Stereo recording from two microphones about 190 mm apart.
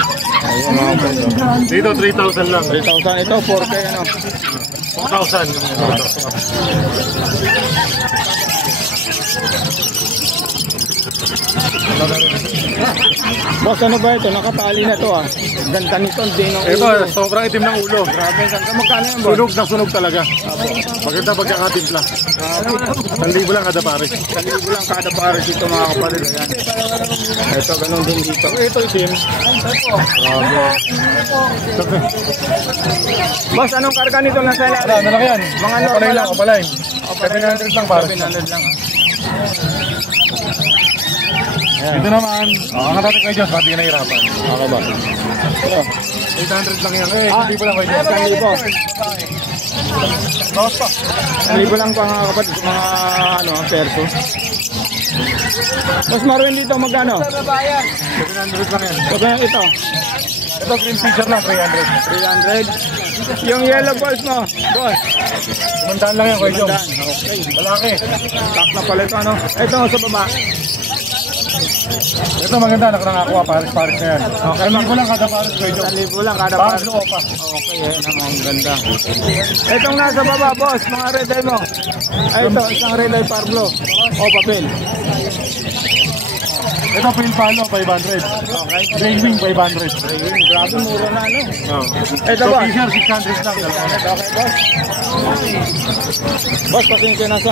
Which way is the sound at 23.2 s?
20° left (ahead or behind).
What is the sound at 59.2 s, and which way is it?
Speech, 30° right (ahead or behind).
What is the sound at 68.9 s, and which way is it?
Speech, 20° right (ahead or behind).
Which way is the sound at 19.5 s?
20° left (ahead or behind).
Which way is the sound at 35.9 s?
Centre (ahead or behind).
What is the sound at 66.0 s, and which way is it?
Speech, 15° right (ahead or behind).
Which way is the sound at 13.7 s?
30° right (ahead or behind).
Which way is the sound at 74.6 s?
25° right (ahead or behind).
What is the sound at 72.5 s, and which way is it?
Speech, 20° right (ahead or behind).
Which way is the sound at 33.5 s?
15° right (ahead or behind).